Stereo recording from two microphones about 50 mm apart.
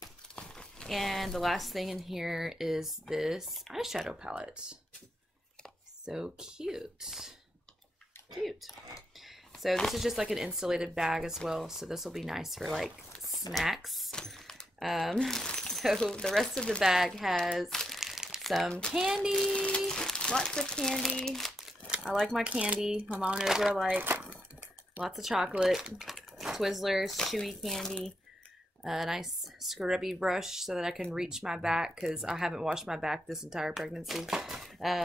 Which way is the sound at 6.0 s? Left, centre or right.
Centre.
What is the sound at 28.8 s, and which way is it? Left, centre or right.
Speech, centre.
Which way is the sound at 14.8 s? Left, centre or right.
Centre.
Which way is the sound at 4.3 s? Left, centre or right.
Right.